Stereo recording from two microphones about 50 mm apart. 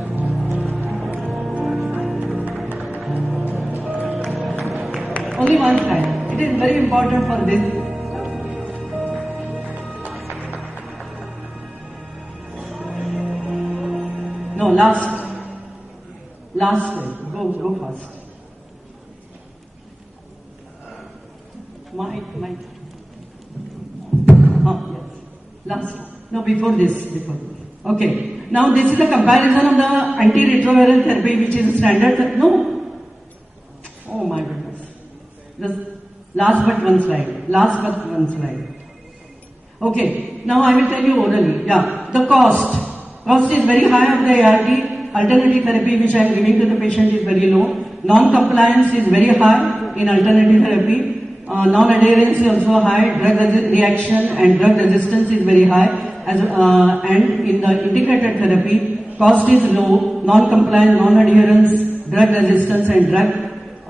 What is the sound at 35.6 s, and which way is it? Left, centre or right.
A man's voice, centre.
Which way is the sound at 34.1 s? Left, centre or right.
Centre.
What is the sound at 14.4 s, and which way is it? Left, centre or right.
A man's voice, centre.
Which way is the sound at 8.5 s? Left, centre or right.
Centre.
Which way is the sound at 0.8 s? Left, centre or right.
Centre.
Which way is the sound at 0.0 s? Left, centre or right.
Right.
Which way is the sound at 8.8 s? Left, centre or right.
Centre.